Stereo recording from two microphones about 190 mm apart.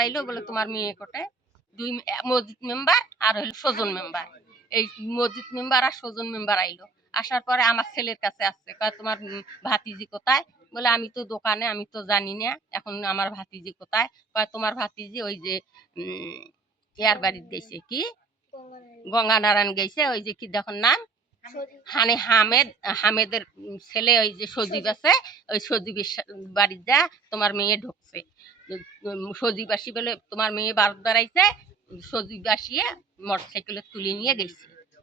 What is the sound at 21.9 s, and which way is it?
A woman's voice, 20° left (ahead or behind).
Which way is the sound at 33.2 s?
20° left (ahead or behind).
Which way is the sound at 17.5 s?
20° left (ahead or behind).